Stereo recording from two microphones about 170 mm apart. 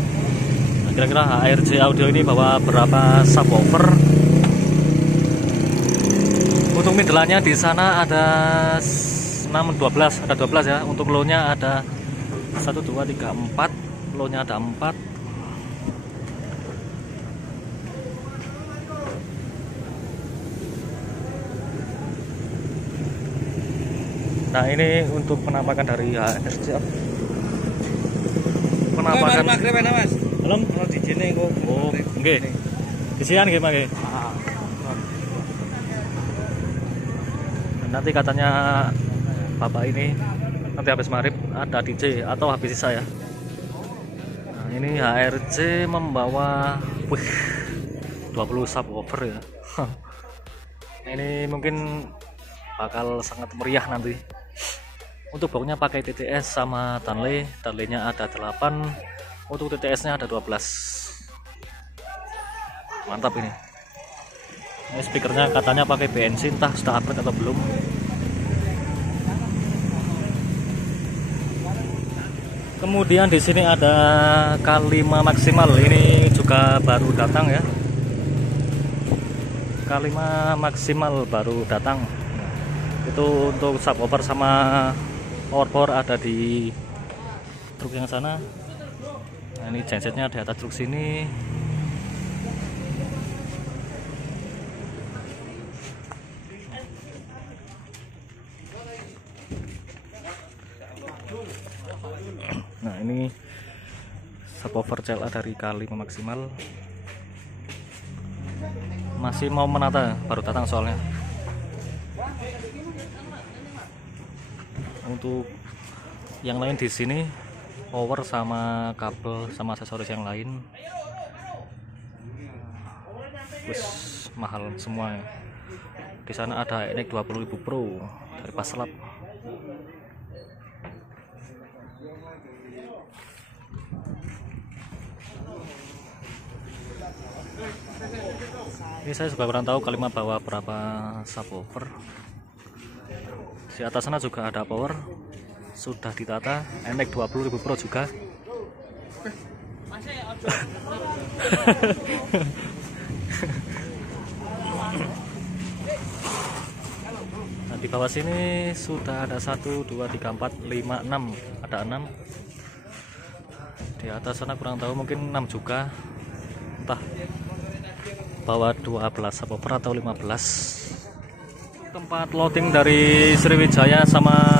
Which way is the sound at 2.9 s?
20° left (ahead or behind).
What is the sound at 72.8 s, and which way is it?
Speech, 40° left (ahead or behind).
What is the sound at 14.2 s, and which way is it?
Speech, 35° left (ahead or behind).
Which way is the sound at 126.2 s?
20° left (ahead or behind).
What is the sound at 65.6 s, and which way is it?
Speech, 35° left (ahead or behind).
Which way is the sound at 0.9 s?
35° left (ahead or behind).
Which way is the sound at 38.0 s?
20° left (ahead or behind).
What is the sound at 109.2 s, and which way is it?
A man's voice, 25° left (ahead or behind).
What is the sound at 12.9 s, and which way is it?
Speech, 20° left (ahead or behind).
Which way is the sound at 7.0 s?
25° left (ahead or behind).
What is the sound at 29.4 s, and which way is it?
Speech, 80° left.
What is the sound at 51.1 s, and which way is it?
A man's voice, 20° left (ahead or behind).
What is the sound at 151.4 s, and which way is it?
Speech, 30° left (ahead or behind).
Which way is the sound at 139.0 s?
20° left (ahead or behind).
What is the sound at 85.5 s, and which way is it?
Mantra, 20° left (ahead or behind).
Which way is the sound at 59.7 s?
25° left (ahead or behind).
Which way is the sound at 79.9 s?
20° left (ahead or behind).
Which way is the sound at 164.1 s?
25° left (ahead or behind).